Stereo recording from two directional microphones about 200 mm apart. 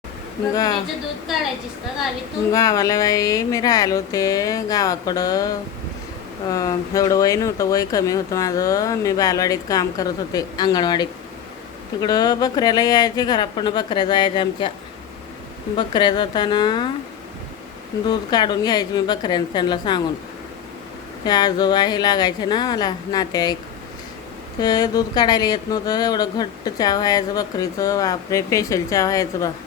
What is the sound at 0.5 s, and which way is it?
Speech, 20° left (ahead or behind).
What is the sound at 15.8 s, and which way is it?
Speech, 20° left (ahead or behind).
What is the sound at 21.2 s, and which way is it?
Speech, 20° left (ahead or behind).